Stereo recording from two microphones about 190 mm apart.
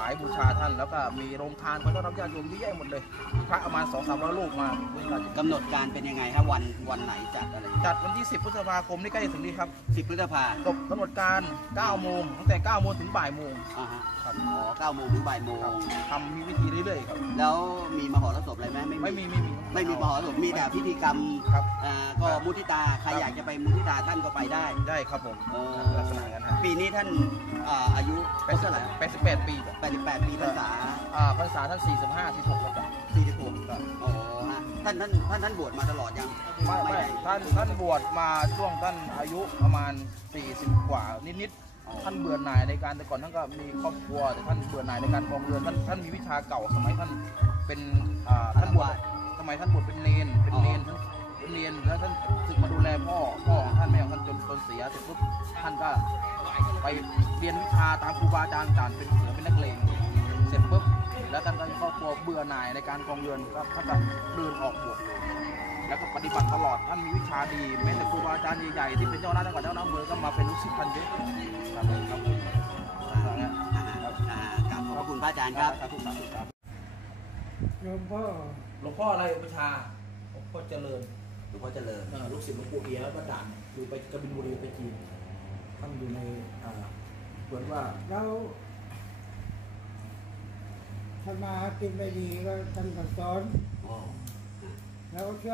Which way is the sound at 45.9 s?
10° left (ahead or behind).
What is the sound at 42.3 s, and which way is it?
Speech, 15° left (ahead or behind).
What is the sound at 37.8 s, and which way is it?
Speech, 15° left (ahead or behind).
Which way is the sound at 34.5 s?
20° right (ahead or behind).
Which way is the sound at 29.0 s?
5° left (ahead or behind).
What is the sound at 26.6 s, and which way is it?
Music, 40° right (ahead or behind).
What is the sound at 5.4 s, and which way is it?
Speech, 30° right (ahead or behind).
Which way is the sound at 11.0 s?
10° left (ahead or behind).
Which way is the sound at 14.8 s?
20° right (ahead or behind).